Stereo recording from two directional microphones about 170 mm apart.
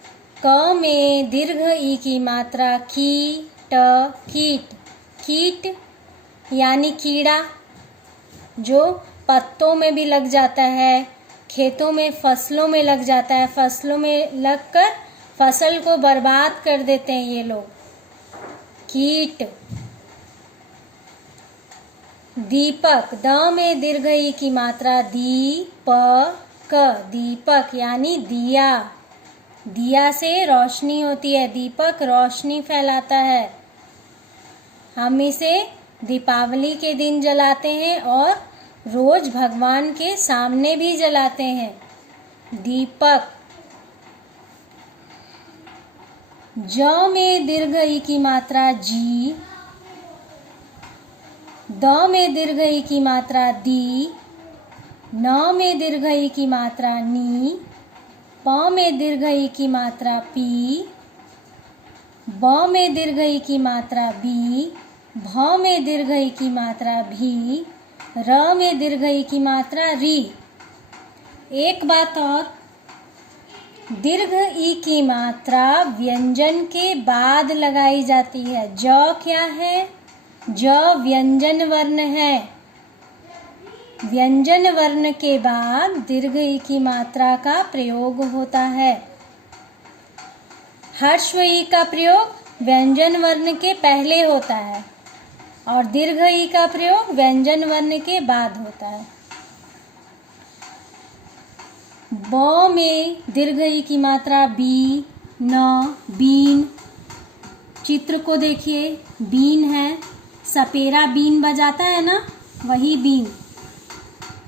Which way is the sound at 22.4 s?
65° right (ahead or behind).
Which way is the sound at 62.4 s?
55° right (ahead or behind).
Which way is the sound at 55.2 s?
60° right (ahead or behind).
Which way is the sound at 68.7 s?
60° right (ahead or behind).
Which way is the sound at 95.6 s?
60° right (ahead or behind).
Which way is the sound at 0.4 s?
60° right (ahead or behind).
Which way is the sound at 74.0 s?
65° right (ahead or behind).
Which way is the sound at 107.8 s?
60° right (ahead or behind).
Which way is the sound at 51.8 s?
60° right (ahead or behind).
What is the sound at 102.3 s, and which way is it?
A woman's voice, 65° right (ahead or behind).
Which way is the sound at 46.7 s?
65° right (ahead or behind).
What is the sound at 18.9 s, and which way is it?
Speech, 65° right (ahead or behind).